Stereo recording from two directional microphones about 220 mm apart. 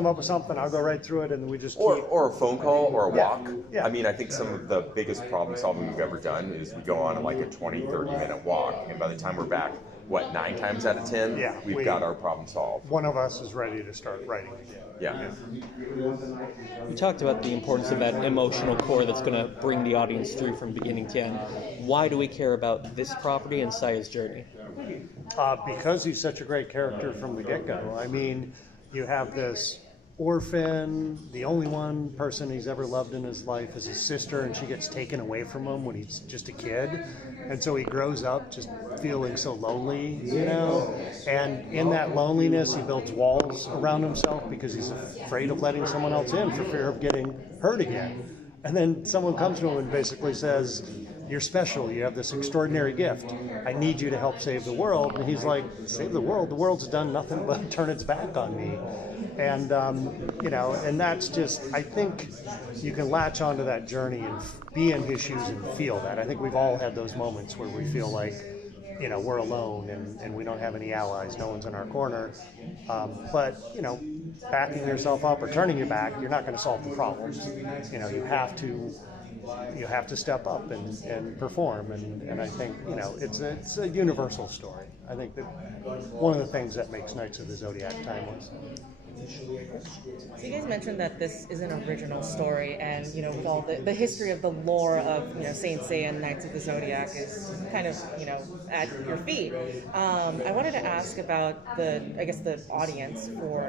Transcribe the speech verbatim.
come up with something, I'll go right through it, and we just or, keep... Or a phone call or a walk. Yeah. Yeah. I mean, I think some of the biggest problem solving we've ever done is we go on like a twenty, thirty minute walk, and by the time we're back, what, nine times out of ten, yeah, we've we, got our problem solved. One of us is ready to start writing again. Yeah. yeah. You talked about the importance of that emotional core that's going to bring the audience through from beginning to end. Why do we care about this property and Saya's journey? Uh, because he's such a great character from the get-go. I mean, you have this orphan, the only one person he's ever loved in his life is his sister, and she gets taken away from him when he's just a kid, and so he grows up just feeling so lonely, you know, and in that loneliness he builds walls around himself because he's afraid of letting someone else in for fear of getting hurt again. And then someone comes to him and basically says, you're special, you have this extraordinary gift, I need you to help save the world. And he's like, save the world? The world's done nothing but turn its back on me. And, um, you know, and that's just, I think you can latch onto that journey and be in his shoes and feel that. I think we've all had those moments where we feel like, you know, we're alone and, and we don't have any allies, no one's in our corner. Um, but, you know, backing yourself up or turning your back, you're not going to solve the problems. You know, you have to you have to step up and, and perform, and, and I think, you know, it's a, it's a universal story. I think that one of the things that makes Knights of the Zodiac timeless. So you guys mentioned that this is an original story, and, you know, with all the, the history of the lore of, you know, Saint Seiya and Knights of the Zodiac is kind of, you know, at your feet. Um, I wanted to ask about the, I guess, the audience for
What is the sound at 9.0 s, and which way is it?
Speech, 15° right (ahead or behind).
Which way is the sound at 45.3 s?
5° left (ahead or behind).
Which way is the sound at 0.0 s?
5° left (ahead or behind).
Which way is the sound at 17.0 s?
15° left (ahead or behind).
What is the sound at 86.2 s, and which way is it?
Speech, 5° left (ahead or behind).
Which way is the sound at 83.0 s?
5° left (ahead or behind).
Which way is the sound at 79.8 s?
10° left (ahead or behind).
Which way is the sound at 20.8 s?
20° left (ahead or behind).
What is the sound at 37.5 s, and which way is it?
A man's voice, 5° left (ahead or behind).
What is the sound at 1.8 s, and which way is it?
Speech, 15° right (ahead or behind).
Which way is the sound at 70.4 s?
10° left (ahead or behind).